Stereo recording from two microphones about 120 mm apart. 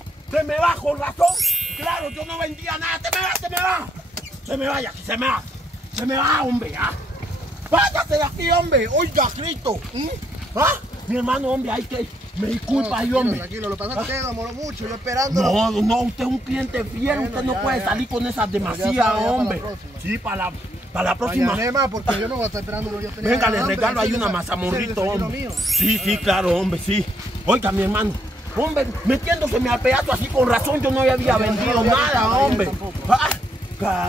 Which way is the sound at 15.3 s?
5° left (ahead or behind).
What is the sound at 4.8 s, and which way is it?
Speech, 15° right (ahead or behind).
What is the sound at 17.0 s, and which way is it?
Speech, 10° right (ahead or behind).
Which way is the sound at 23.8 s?
Centre (ahead or behind).